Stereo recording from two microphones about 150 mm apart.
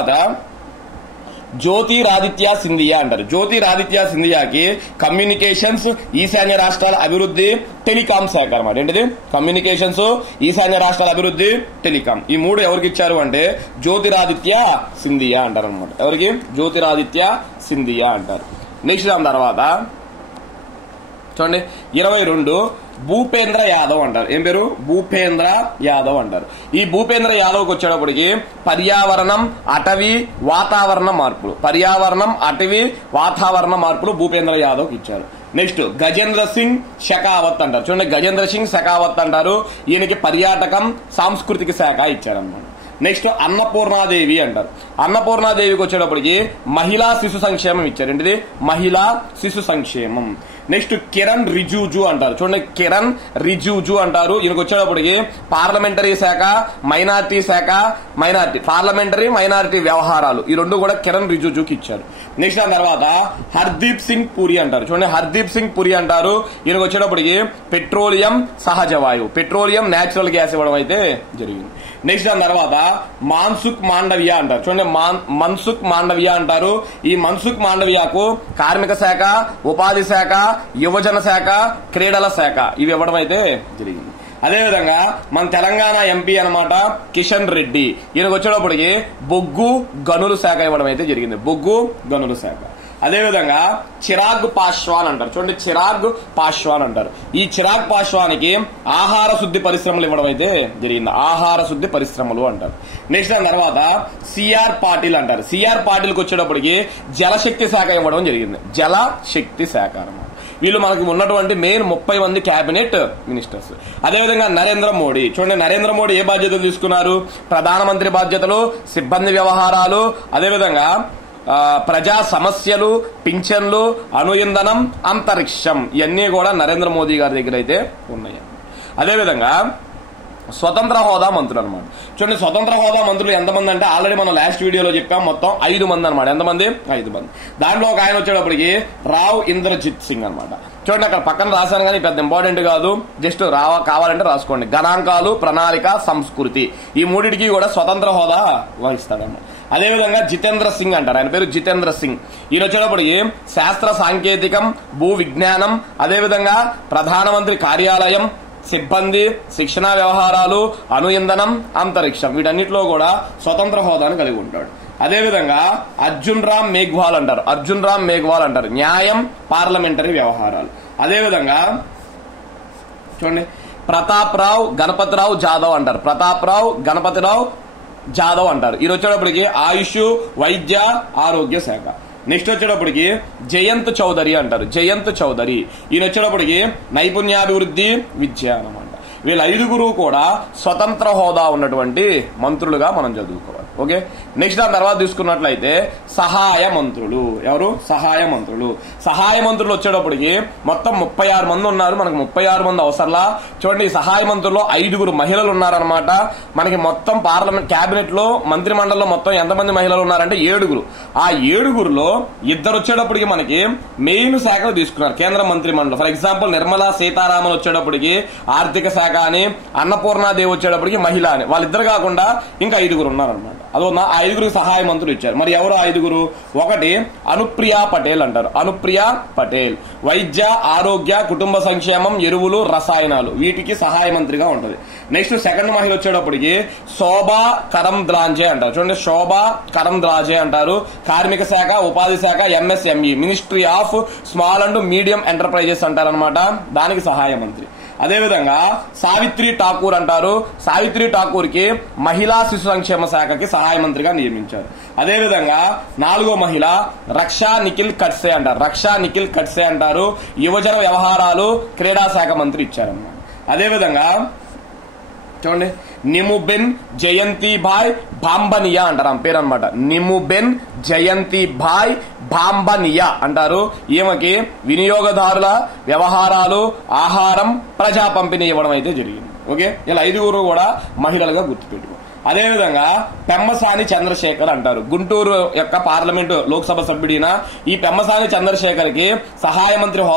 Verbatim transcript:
జ్యోతిరాదిత్య సింధియా అంటారు. జ్యోతిరాదిత్య సింధియాకి కమ్యూనికేషన్స్, ఈశాన్య రాష్ట్రాల అభివృద్ధి, టెలికాం శాఖ అన్నమాట. ఏంటిది? కమ్యూనికేషన్స్, ఈశాన్య రాష్ట్రాల అభివృద్ధి, టెలికాం. ఈ మూడు ఎవరికి ఇచ్చారు అంటే జ్యోతిరాదిత్య సింధియా అంటారు అనమాట. ఎవరికి? జ్యోతిరాదిత్య సింధియా అంటారు. నెక్స్ట్ దాని తర్వాత చూడండి ఇరవై రెండు భూపేంద్ర యాదవ్ అంటారు. ఏం పేరు? భూపేంద్ర యాదవ్ అంటారు. ఈ భూపేంద్ర యాదవ్కి వచ్చేటప్పటికి పర్యావరణం, అటవీ, వాతావరణ మార్పులు, పర్యావరణం, అటవీ, వాతావరణ మార్పులు భూపేంద్ర యాదవ్కి ఇచ్చారు. నెక్స్ట్ గజేంద్ర సింగ్ షెకావత్ అంటారు. చూడండి గజేంద్ర సింగ్ షెకావత్ అంటారు. ఈయనకి పర్యాటకం, సాంస్కృతిక శాఖ ఇచ్చారన్నమాట. నెక్స్ట్ అన్నపూర్ణాదేవి అంటారు. అన్నపూర్ణాదేవికి వచ్చేటప్పటికి మహిళా శిశు సంక్షేమం ఇచ్చారు. ఏంటిది? మహిళా శిశు సంక్షేమం. నెక్స్ట్ కిరణ్ రిజిజు అంటారు. చూడండి కిరణ్ రిజిజు అంటారు. ఈయనకు వచ్చేటప్పటికి పార్లమెంటరీ శాఖ, మైనార్టీ శాఖ, మైనార్టీ పార్లమెంటరీ మైనార్టీ వ్యవహారాలు ఈ రెండు కూడా కిరణ్ రిజిజుకి ఇచ్చారు. నెక్స్ట్ దాని తర్వాత హర్దీప్ సింగ్ పురి అంటారు. చూడండి హర్దీప్ సింగ్ పురి అంటారు. ఈయనకు వచ్చేటప్పటికి పెట్రోలియం, సహజ వాయువు, పెట్రోలియం, నేచురల్ గ్యాస్ ఇవ్వడం అయితే జరిగింది. నెక్స్ట్ దాని తర్వాత మాన్సుఖ్ మాండవియా అంటారు. చూడండి మన్సుఖ్ మాండవియా అంటారు. ఈ మన్సుఖ్ మాండవియాకు కార్మిక శాఖ, ఉపాధి శాఖ, యువజన శాఖ, క్రీడల శాఖ ఇవి ఇవ్వడం అయితే జరిగింది. అదేవిధంగా మన తెలంగాణ ఎంపీ అనమాట కిషన్ రెడ్డి. ఈయనకు వచ్చేటప్పటికి బొగ్గు, గనుల శాఖ ఇవ్వడం అయితే జరిగింది. బొగ్గు, గనుల శాఖ. అదేవిధంగా చిరాగ్ పాశ్వాన్ అంటారు. చూడండి చిరాగ్ పాశ్వాన్ అంటారు. ఈ చిరాగ్ పాశ్వానికి ఆహార శుద్ధి పరిశ్రమలు ఇవ్వడం అయితే జరిగింది. ఆహార శుద్ధి పరిశ్రమలు అంటారు. నెక్స్ట్ దాని తర్వాత సిఆర్ పాటిల్ అంటారు. సిఆర్ పాటిల్కి వచ్చేటప్పటికి జలశక్తి శాఖ ఇవ్వడం జరిగింది. జలశక్తి శాఖ అన్నమాట. వీళ్ళు మనకి ఉన్నటువంటి మెయిన్ ముప్పై మంది కేబినెట్ మినిస్టర్స్. అదేవిధంగా నరేంద్ర మోడీ. చూడండి నరేంద్ర మోడీ ఏ బాధ్యతలు తీసుకున్నారు? ప్రధానమంత్రి బాధ్యతలు, సిబ్బంది వ్యవహారాలు, అదేవిధంగా ప్రజా సమస్యలు, పింఛన్లు, అణు ఇంధనం, అంతరిక్షం ఇవన్నీ కూడా నరేంద్ర మోదీ గారి దగ్గర అయితే ఉన్నాయి. అదేవిధంగా స్వతంత్ర హోదా మంత్రులు అనమాట. చూడండి స్వతంత్ర హోదా మంత్రులు ఎంతమంది అంటే ఆల్రెడీ మనం లాస్ట్ వీడియోలో చెప్పాం. మొత్తం ఐదు మంది అనమాట. ఎంతమంది? ఐదు మంది. దాంట్లో ఒక ఆయన వచ్చేటప్పటికి రావ్ ఇంద్రజిత్ సింగ్ అనమాట. చూడండి అక్కడ పక్కన రాశాను కానీ పెద్ద ఇంపార్టెంట్ కాదు, జస్ట్ రావ కావాలంటే రాసుకోండి. గణాంకాలు, ప్రణాళిక, సంస్కృతి ఈ మూడింటికి కూడా స్వతంత్ర హోదా వహిస్తాడన్నమాట. అదేవిధంగా జితేంద్ర సింగ్ అంటారు. ఆయన పేరు జితేంద్ర సింగ్. ఈయన వచ్చేటప్పటికి శాస్త్ర సాంకేతికం, భూ విజ్ఞానం, అదేవిధంగా ప్రధానమంత్రి కార్యాలయం, సిబ్బంది, శిక్షణా వ్యవహారాలు, అణు ఇంధనం, అంతరిక్షం వీటన్నిటిలో కూడా స్వతంత్ర హోదాను కలిగి ఉంటాడు. అదేవిధంగా అర్జున్ రామ్ మేఘ్వాల్ అంటారు. అర్జున్ రామ్ మేఘ్వాల్ అంటారు. న్యాయం, పార్లమెంటరీ వ్యవహారాలు. అదేవిధంగా చూడండి ప్రతాప్ రావు గణపతిరావు జాదవ్ అంటారు. ప్రతాప్ రావు గణపతిరావు జాదవ్ అంటారు. ఈయన వచ్చేటప్పటికి ఆయుష్, వైద్య, ఆరోగ్య శాఖ. నెక్స్ట్ వచ్చేటప్పటికి జయంత్ చౌదరి అంటారు. జయంత్ చౌదరి ఈయన వచ్చేటప్పటికి నైపుణ్యాభివృద్ధి, విద్య అన్నమాట. వీళ్ళ ఐదుగురు కూడా స్వతంత్ర హోదా ఉన్నటువంటి మంత్రులుగా మనం చదువుకోవాలి. ఓకే. నెక్స్ట్ దాని తర్వాత తీసుకున్నట్లయితే సహాయ మంత్రులు. ఎవరు? సహాయ మంత్రులు. సహాయ మంత్రులు వచ్చేటప్పటికి మొత్తం ముప్పై ఆరు మంది ఉన్నారు. మనకు ముప్పై ఆరు మంది అవసరంలా. చూడండి ఈ సహాయ మంత్రుల్లో ఐదుగురు మహిళలు ఉన్నారనమాట. మనకి మొత్తం పార్లమెంట్ క్యాబినెట్ లో, మంత్రి మండలిలో మొత్తం ఎంతమంది మహిళలు ఉన్నారంటే ఏడుగురు. ఆ ఏడుగురులో ఇద్దరు వచ్చేటప్పటికి మనకి మెయిన్ శాఖలు తీసుకున్నారు కేంద్ర మంత్రి మండలి. ఫర్ ఎగ్జాంపుల్ నిర్మలా సీతారామన్ వచ్చేటప్పటికి ఆర్థిక శాఖ అని, అన్నపూర్ణాదేవి వచ్చేటప్పటికి మహిళ అని. వాళ్ళిద్దరు కాకుండా ఇంకా ఐదుగురు ఉన్నారనమాట. అదొన్న ఆ ఐదుగురికి సహాయ మంత్రులు ఇచ్చారు. మరి ఎవరు ఐదుగురు? ఒకటి అనుప్రియా పటేల్ అంటారు. అనుప్రియా పటేల్ వైద్య, ఆరోగ్య, కుటుంబ సంక్షేమం, ఎరువులు, రసాయనాలు వీటికి సహాయ మంత్రిగా ఉంటుంది. నెక్స్ట్ సెకండ్ మహిళ వచ్చేటప్పటికి శోభా కరంద్లాజే అంటారు. చూడండి శోభా కరంద్లాజే అంటారు. కార్మిక శాఖ, ఉపాధి శాఖ, MSME ministry of small and medium enterprises అంటారనమాట. దానికి సహాయ మంత్రి. అదేవిధంగా సావిత్రి ఠాకూర్ అంటారు. సావిత్రి ఠాకూర్ కి మహిళా శిశు సంక్షేమ శాఖకి సహాయ మంత్రిగా నియమించారు. అదేవిధంగా నాలుగో మహిళ రక్షా నిఖిల్ ఖడ్సే అంటారు. రక్షా నిఖిల్ ఖడ్సే అంటారు. యువజన వ్యవహారాలు, క్రీడా శాఖ మంత్రి ఇచ్చారన్నమాట. అదేవిధంగా చూడండి నిముబెన్ జయంతిభాయ్ బాంబనియా అంటారు ఆమె పేరు అనమాట. నిముబెన్ జయంతిభాయ్ బాంబనియా అంటారు. ఈమెకి వినియోగదారుల వ్యవహారాలు, ఆహారం, ప్రజా పంపిణీ ఇవ్వడం అయితే జరిగింది. ఓకే. ఇలా ఐదుగురు కూడా మహిళలుగా గుర్తుపెట్టుకో. అదేవిధంగా పెమ్మసాని చంద్రశేఖర్ అంటారు. గుంటూరు యొక్క పార్లమెంటు లోక్సభ సభ్యుడిన ఈ పెమ్మసాని చంద్రశేఖర్ కి సహాయ మంత్రి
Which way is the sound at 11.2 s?
65° left (ahead or behind).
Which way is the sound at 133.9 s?
60° left (ahead or behind).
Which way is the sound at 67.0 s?
40° left (ahead or behind).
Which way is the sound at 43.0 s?
60° left (ahead or behind).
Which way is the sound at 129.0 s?
35° left (ahead or behind).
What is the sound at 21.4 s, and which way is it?
A man's voice, 35° left (ahead or behind).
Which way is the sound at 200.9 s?
40° left (ahead or behind).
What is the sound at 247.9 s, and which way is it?
Speech, 60° left (ahead or behind).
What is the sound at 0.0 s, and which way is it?
Speech, 65° left (ahead or behind).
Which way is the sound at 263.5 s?
65° left (ahead or behind).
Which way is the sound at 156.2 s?
30° left (ahead or behind).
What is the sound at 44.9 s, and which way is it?
Speech, 35° left (ahead or behind).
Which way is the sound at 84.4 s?
60° left (ahead or behind).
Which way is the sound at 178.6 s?
35° left (ahead or behind).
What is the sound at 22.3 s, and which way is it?
Speech, 50° left (ahead or behind).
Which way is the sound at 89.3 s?
35° left (ahead or behind).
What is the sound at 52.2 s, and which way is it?
Speech, 40° left (ahead or behind).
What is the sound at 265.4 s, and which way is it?
Speech, 70° left (ahead or behind).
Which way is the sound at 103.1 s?
65° left (ahead or behind).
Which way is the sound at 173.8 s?
35° left (ahead or behind).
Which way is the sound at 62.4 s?
60° left (ahead or behind).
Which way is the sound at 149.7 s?
55° left (ahead or behind).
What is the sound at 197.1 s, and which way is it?
Speech, 65° left (ahead or behind).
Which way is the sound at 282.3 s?
55° left (ahead or behind).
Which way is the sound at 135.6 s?
40° left (ahead or behind).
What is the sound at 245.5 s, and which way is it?
Speech, 40° left (ahead or behind).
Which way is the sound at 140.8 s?
35° left (ahead or behind).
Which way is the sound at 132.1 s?
55° left (ahead or behind).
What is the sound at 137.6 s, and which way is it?
Speech, 65° left (ahead or behind).